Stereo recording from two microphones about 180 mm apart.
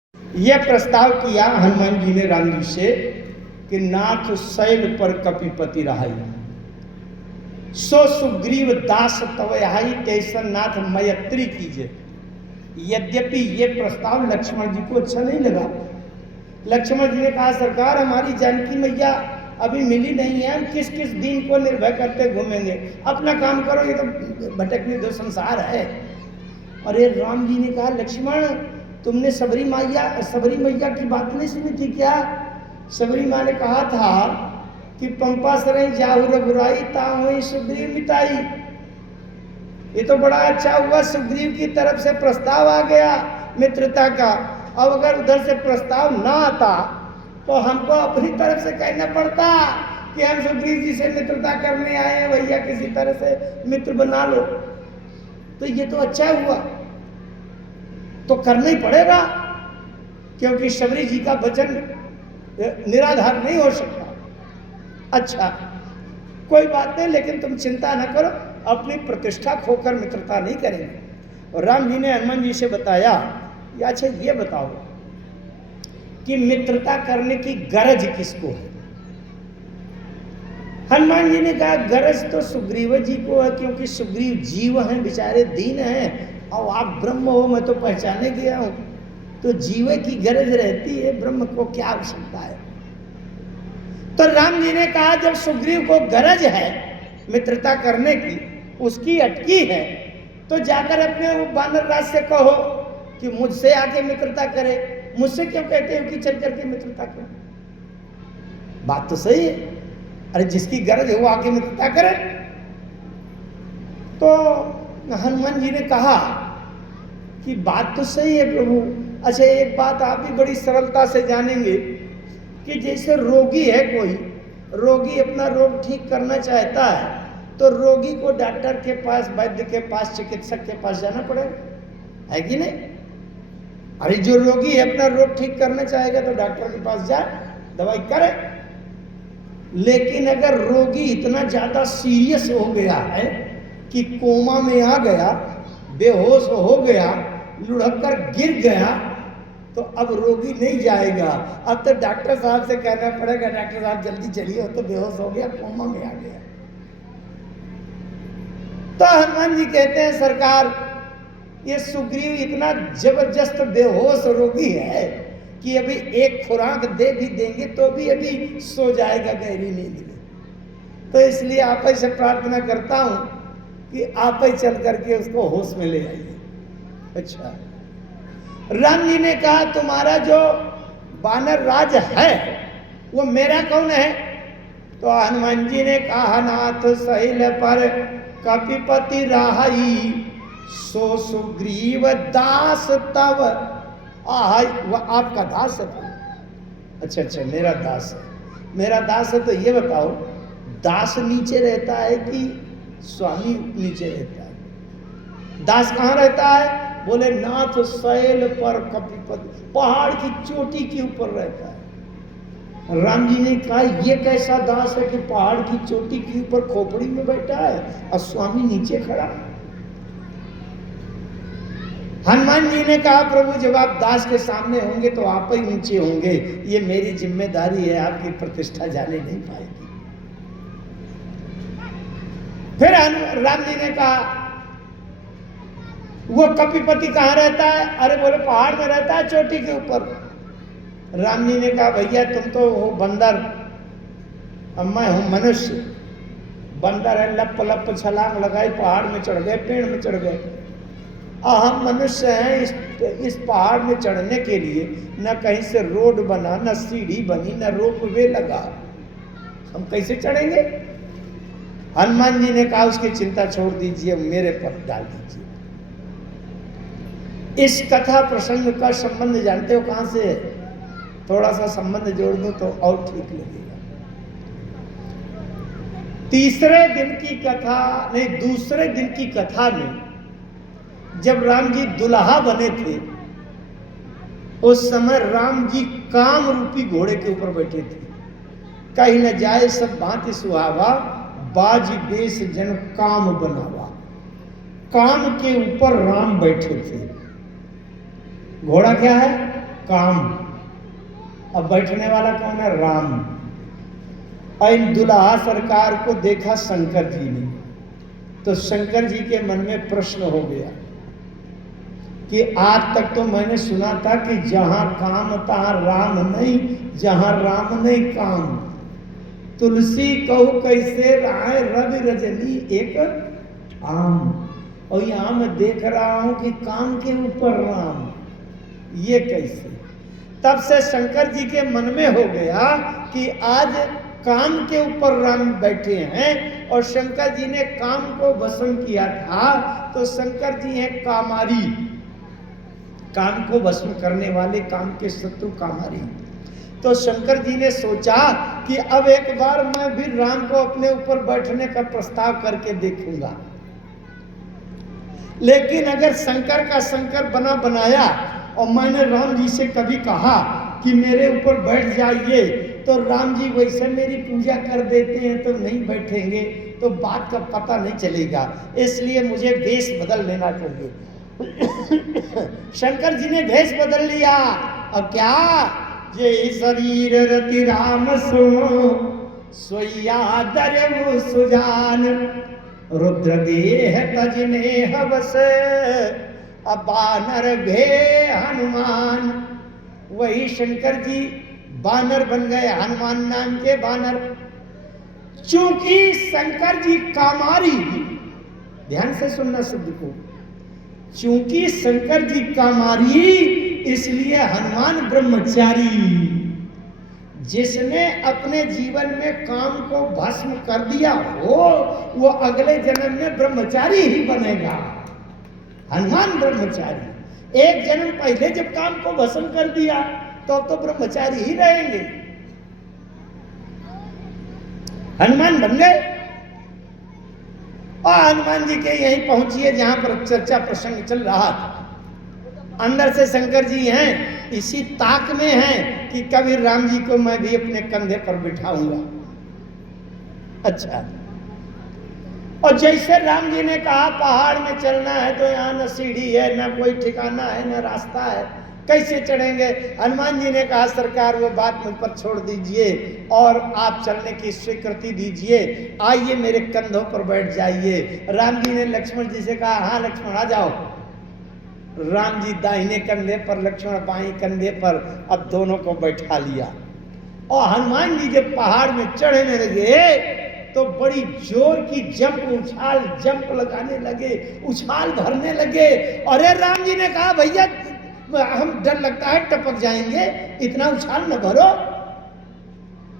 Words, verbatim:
यह प्रस्ताव किया हनुमान जी ने राम जी से कि नाथ शैल पर कपिपति रहाई, सो सुग्रीव दास तवयाई तैसन नाथ मैत्री कीजिए। यद्यपि ये प्रस्ताव लक्ष्मण जी को अच्छा नहीं लगा। लक्ष्मण जी ने कहा सरकार हमारी जानकी मैया अभी मिली नहीं है, हम किस किस दिन को निर्भय करते घूमेंगे, अपना काम करो, ये तो भटकने दो संसार है। अरे राम जी ने कहा लक्ष्मण तुमने सबरी मैया सबरी मैया की बात नहीं सुनी थी क्या? सबरी माँ ने कहा था कि पंपा सरई जाहु रघुराई ताहु सुग्रीव मिताई। ये तो बड़ा अच्छा हुआ, सुग्रीव की तरफ से प्रस्ताव आ गया मित्रता का। अब अगर उधर से प्रस्ताव ना आता तो हमको अपनी तरफ से कहना पड़ता कि हम सुग्रीव जी से मित्रता करने आए हैं, भैया किसी तरह से मित्र बना लो। तो ये तो अच्छा हुआ, तो करना ही पड़ेगा, क्योंकि शबरी जी का वचन निराधार नहीं हो सकता। अच्छा कोई बात नहीं, लेकिन तुम चिंता न करो, अपनी प्रतिष्ठा खोकर मित्रता नहीं करेंगे। और राम जी ने हनुमान जी से बताया, अच्छा ये बताओ कि मित्रता करने की गरज किसको है? हनुमान जी ने कहा गरज तो सुग्रीव जी को है, क्योंकि सुग्रीव जीव हैं, बेचारे दीन हैं, और आप ब्रह्म हो, मैं तो पहचाने गया हूं, तो जीव की गरज रहती है, ब्रह्म को क्या आवश्यकता है? तो राम जी ने कहा जब सुग्रीव को गरज है मित्रता करने की, उसकी अटकी है, तो जाकर अपने वानर राज से कहो कि मुझसे आके मित्रता करे। मुझसे क्यों कहते हो कि चल करके मित्रता करो? बात तो सही है, अरे जिसकी गरज है वो आके मित्रता करे। तो हनुमान जी ने कहा कि बात तो सही है प्रभु, अच्छा एक बात आप भी बड़ी सरलता से जानेंगे कि जैसे रोगी है, कोई रोगी अपना रोग ठीक करना चाहता है, तो रोगी को डॉक्टर के पास, वैद्य के पास, चिकित्सक के पास जाना पड़ेगा, है कि नहीं? अरे जो रोगी अपना रोग ठीक करना चाहेगा तो डॉक्टर के पास जाए, दवाई करे। लेकिन अगर रोगी इतना ज्यादा सीरियस हो गया है कि कोमा में आ गया, बेहोश हो गया, लुढ़क कर गिर गया, तो अब रोगी नहीं जाएगा, अब तो डॉक्टर साहब से कहना पड़ेगा डॉक्टर साहब जल्दी चलिए, तो बेहोश हो गया, कोमा में आ गया। तो हनुमान जी कहते हैं सरकार ये सुग्रीव इतना जबरदस्त बेहोश रोगी है कि अभी एक खुराक दे भी देंगे तो भी अभी सो जाएगा गहरी नींद में। तो इसलिए आप ही से प्रार्थना करता हूं कि आप ही चल करके उसको होश में ले आइए। अच्छा राम जी ने कहा तुम्हारा जो वानर राज है वो मेरा कौन है? तो हनुमान जी ने कहा नाथ सहिल पर कपिपति राही, सो सुग्रीव दास तव आहाई। वह आपका दास है? अच्छा अच्छा मेरा दास है, मेरा दास है। तो ये बताओ दास नीचे रहता है कि स्वामी नीचे रहता है? दास कहाँ रहता है? बोले नाथ शैल पर कपिपति, पहाड़ की चोटी के ऊपर रहता है। राम जी ने कहा ये कैसा दास है कि पहाड़ की चोटी के ऊपर खोपड़ी में बैठा है और स्वामी नीचे खड़ा है? हनुमान जी ने कहा प्रभु जब आप दास के सामने होंगे तो आप ही नीचे होंगे, ये मेरी जिम्मेदारी है, आपकी प्रतिष्ठा जाने नहीं पाएगी। फिर राम जी ने कहा वो कपिपति कहाँ रहता है? अरे बोले पहाड़ में रहता है, चोटी के ऊपर। राम जी ने कहा भैया तुम तो हो बंदर, अब मैं हूँ मनुष्य, बंदर है लप लप छलांग लगाई, पहाड़ में चढ़ गए, पेड़ में चढ़ गए। हम मनुष्य हैं, इस इस पहाड़ में चढ़ने के लिए न कहीं से रोड बना, न सीढ़ी बनी, न रोपवे लगा, हम कैसे चढ़ेंगे? हनुमान जी ने कहा उसकी चिंता छोड़ दीजिए, मेरे पर डाल दीजिए। इस कथा प्रसंग का संबंध जानते हो कहां से है? थोड़ा सा संबंध जोड़ दो तो और ठीक लगेगा। तीसरे दिन की कथा नहीं, दूसरे दिन की कथा में जब राम जी दुल्हा बने थे, उस समय राम जी काम रूपी घोड़े के ऊपर बैठे थे। कहीं न जाए सब भांति सुहावा, बाज बेस जन काम बनावा। काम के ऊपर राम बैठे थे। घोड़ा क्या है? काम। अब बैठने वाला कौन है? राम। और इन दुल्हा सरकार को देखा शंकर जी ने, तो शंकर जी के मन में प्रश्न हो गया कि आज तक तो मैंने सुना था कि जहां काम तहां राम नहीं, जहां राम नहीं काम। तुलसी कहू कैसे राय रवि रजनी एक आम। और यहां मैं देख रहा हूं कि काम के ऊपर राम, ये कैसे? तब से शंकर जी के मन में हो गया कि आज काम के ऊपर राम बैठे हैं। और शंकर जी ने काम को भस्म किया था, तो शंकर जी हैं कामारी, काम को भस्म करने वाले, काम के शत्रु कामारी। तो शंकर जी ने सोचा कि अब एक बार मैं भी राम को अपने ऊपर बैठने का प्रस्ताव करके देखूंगा। लेकिन अगर शंकर का शंकर बना बनाया और मैंने राम जी से कभी कहा कि मेरे ऊपर बैठ जाइए, तो राम जी वैसे मेरी पूजा कर देते हैं तो नहीं बैठेंगे, तो बात का पता नहीं चलेगा। इसलिए मुझे वेश बदल लेना चाहिए। शंकर जी ने भेष बदल लिया। और क्या? ये शरीर रति राम सो सोया दर सुजान, रुद्र देह तजने हवस बानर भे हनुमान। वही शंकर जी बानर बन गए, हनुमान नाम के बानर। चूंकि शंकर जी कामारी, ध्यान से सुनना शब्द को, चूंकि शंकर जी कामारी, इसलिए हनुमान ब्रह्मचारी। जिसने अपने जीवन में काम को भस्म कर दिया हो, वो अगले जन्म में ब्रह्मचारी ही बनेगा। हनुमान ब्रह्मचारी। एक जन्म पहले जब काम को भस्म कर दिया तो अब तो ब्रह्मचारी ही रहेंगे। हनुमान बन गए। और हनुमान जी के यहीं पहुंचिए जहां पर चर्चा प्रसंग चल रहा था। अंदर से शंकर जी हैं, इसी ताक में हैं कि कभी राम जी को मैं भी अपने कंधे पर बिठाऊंगा। अच्छा, और जैसे राम जी ने कहा पहाड़ में चलना है तो यहाँ न सीढ़ी है, न कोई ठिकाना है, न रास्ता है, कैसे चढ़ेंगे? हनुमान जी ने कहा सरकार वो बात मुझ पर छोड़ दीजिए और आप चलने की स्वीकृति दीजिए, आइए मेरे कंधों पर बैठ जाइए। राम जी ने लक्ष्मण जी से कहा हाँ लक्ष्मण आ जाओ। राम जी दाहिने कंधे पर, लक्ष्मण बाएं कंधे पर, अब दोनों को बैठा लिया। और हनुमान जी जब पहाड़ में चढ़ने लगे तो बड़ी जोर की जंप उछाल जंप लगाने लगे, उछाल भरने लगे। अरे राम जी ने कहा भैया हम डर लगता है टपक जाएंगे, इतना उछाल न भरो।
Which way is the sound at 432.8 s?
15° left (ahead or behind).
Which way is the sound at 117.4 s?
20° left (ahead or behind).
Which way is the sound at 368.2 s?
20° left (ahead or behind).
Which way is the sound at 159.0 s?
20° left (ahead or behind).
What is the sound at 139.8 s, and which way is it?
A man's voice, 20° left (ahead or behind).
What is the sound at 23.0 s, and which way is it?
A man's voice, 20° left (ahead or behind).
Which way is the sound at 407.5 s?
25° left (ahead or behind).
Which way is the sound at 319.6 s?
25° left (ahead or behind).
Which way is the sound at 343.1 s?
25° left (ahead or behind).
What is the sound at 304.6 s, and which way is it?
A man's voice, 25° left (ahead or behind).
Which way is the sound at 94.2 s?
20° left (ahead or behind).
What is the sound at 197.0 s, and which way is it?
Mantra, 20° left (ahead or behind).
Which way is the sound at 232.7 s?
20° left (ahead or behind).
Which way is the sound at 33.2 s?
30° left (ahead or behind).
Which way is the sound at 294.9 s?
25° left (ahead or behind).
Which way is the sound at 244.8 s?
25° left (ahead or behind).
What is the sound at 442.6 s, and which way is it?
A man's voice, 20° left (ahead or behind).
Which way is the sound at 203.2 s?
15° left (ahead or behind).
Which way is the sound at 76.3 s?
20° left (ahead or behind).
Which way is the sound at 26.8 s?
20° left (ahead or behind).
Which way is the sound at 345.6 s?
25° left (ahead or behind).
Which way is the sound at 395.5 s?
30° left (ahead or behind).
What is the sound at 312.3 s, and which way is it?
A man's voice, 25° left (ahead or behind).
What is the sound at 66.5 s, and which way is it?
A woman's voice, 20° left (ahead or behind).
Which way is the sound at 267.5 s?
20° left (ahead or behind).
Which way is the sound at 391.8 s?
20° left (ahead or behind).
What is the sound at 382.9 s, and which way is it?
A woman's voice, 30° left (ahead or behind).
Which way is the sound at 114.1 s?
20° left (ahead or behind).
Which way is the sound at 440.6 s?
15° left (ahead or behind).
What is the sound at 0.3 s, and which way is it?
A man's voice, 15° left (ahead or behind).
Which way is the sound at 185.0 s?
20° left (ahead or behind).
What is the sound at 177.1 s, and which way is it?
Speech, 15° left (ahead or behind).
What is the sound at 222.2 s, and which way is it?
A man's voice, 25° left (ahead or behind).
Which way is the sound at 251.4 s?
20° left (ahead or behind).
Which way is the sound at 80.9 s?
20° left (ahead or behind).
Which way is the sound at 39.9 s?
25° left (ahead or behind).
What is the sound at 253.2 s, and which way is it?
A man's voice, 20° left (ahead or behind).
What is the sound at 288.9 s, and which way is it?
A woman's voice, 20° left (ahead or behind).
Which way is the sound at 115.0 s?
20° left (ahead or behind).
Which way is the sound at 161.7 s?
20° left (ahead or behind).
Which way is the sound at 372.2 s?
15° left (ahead or behind).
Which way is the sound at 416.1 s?
30° left (ahead or behind).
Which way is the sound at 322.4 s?
30° left (ahead or behind).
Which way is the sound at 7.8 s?
25° left (ahead or behind).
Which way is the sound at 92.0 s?
20° left (ahead or behind).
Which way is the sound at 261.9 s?
20° left (ahead or behind).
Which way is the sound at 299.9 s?
30° left (ahead or behind).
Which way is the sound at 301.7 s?
25° left (ahead or behind).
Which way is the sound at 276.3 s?
20° left (ahead or behind).